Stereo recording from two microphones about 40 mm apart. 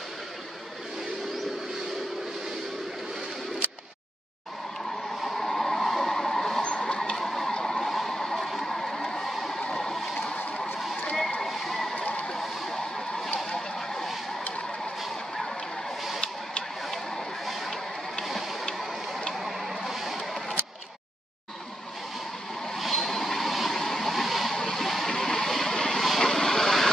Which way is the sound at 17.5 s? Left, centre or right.
Centre.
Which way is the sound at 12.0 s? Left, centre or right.
Left.